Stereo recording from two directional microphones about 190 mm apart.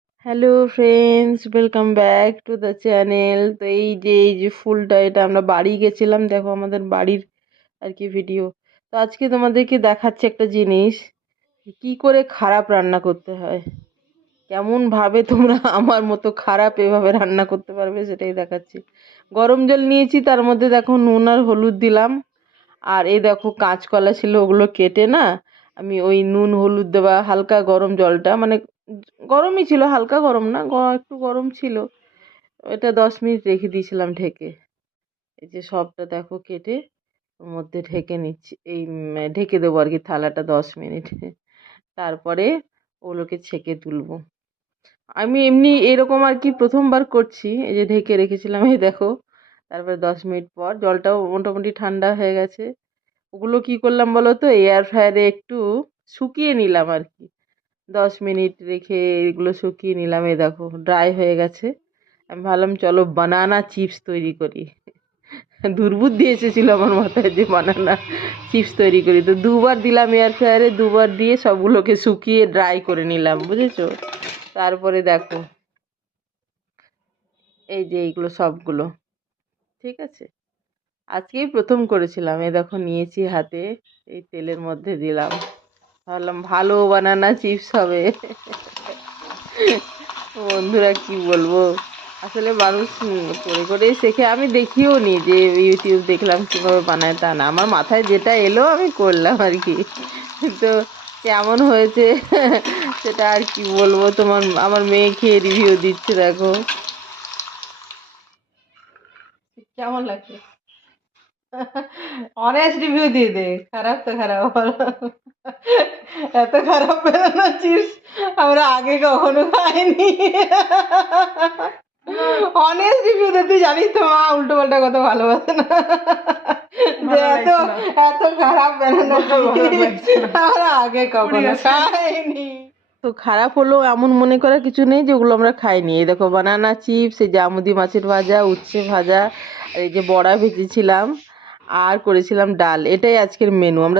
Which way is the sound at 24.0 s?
20° right (ahead or behind).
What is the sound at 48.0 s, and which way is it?
A woman's voice, 20° right (ahead or behind).